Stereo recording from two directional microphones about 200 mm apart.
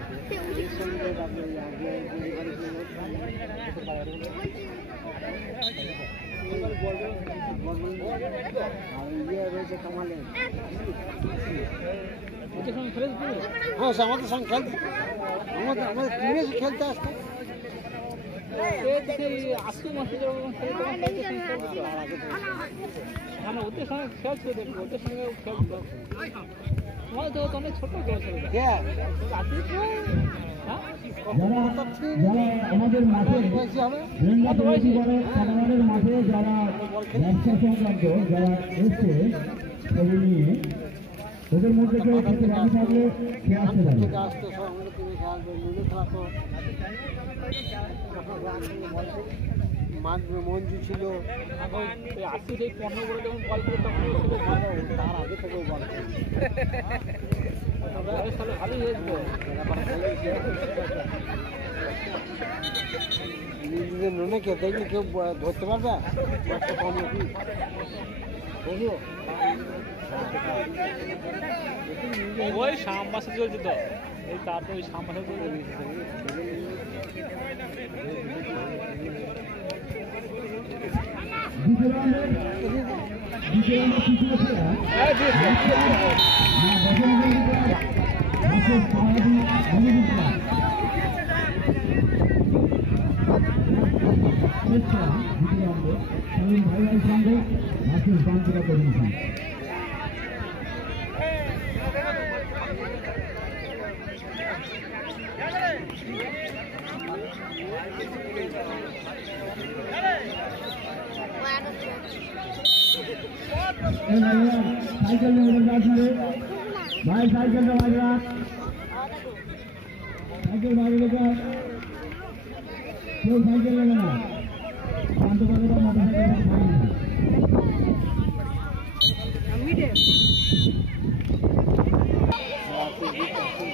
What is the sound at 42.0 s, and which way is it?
A man's voice, 35° right (ahead or behind).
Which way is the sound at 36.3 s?
40° right (ahead or behind).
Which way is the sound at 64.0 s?
30° right (ahead or behind).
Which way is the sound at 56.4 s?
60° left (ahead or behind).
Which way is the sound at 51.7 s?
25° right (ahead or behind).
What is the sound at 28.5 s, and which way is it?
A man's voice, 35° right (ahead or behind).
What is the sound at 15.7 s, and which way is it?
Speech, 40° right (ahead or behind).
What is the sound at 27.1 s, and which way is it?
Speech, 20° right (ahead or behind).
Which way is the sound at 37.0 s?
30° right (ahead or behind).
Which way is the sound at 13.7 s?
30° right (ahead or behind).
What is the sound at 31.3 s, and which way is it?
A man's voice, 35° right (ahead or behind).